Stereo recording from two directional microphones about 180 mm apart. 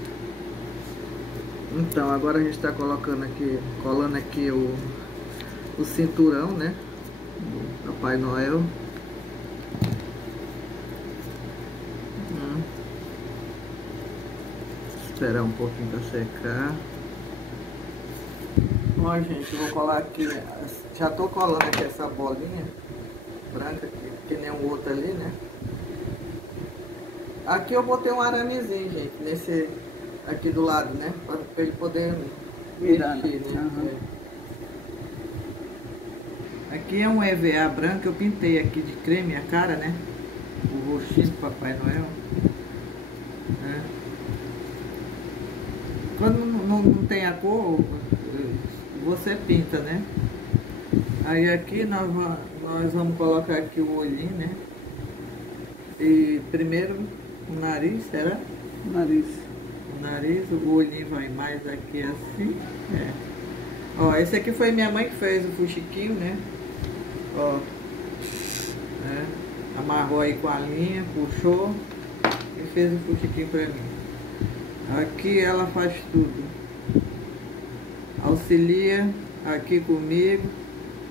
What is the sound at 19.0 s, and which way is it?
Speech, 10° right (ahead or behind).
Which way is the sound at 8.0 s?
Centre (ahead or behind).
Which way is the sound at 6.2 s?
Centre (ahead or behind).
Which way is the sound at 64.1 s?
50° right (ahead or behind).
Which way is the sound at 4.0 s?
5° right (ahead or behind).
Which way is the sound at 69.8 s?
45° right (ahead or behind).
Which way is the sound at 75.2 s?
55° right (ahead or behind).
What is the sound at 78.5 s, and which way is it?
Speech, 50° right (ahead or behind).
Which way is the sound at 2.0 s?
Centre (ahead or behind).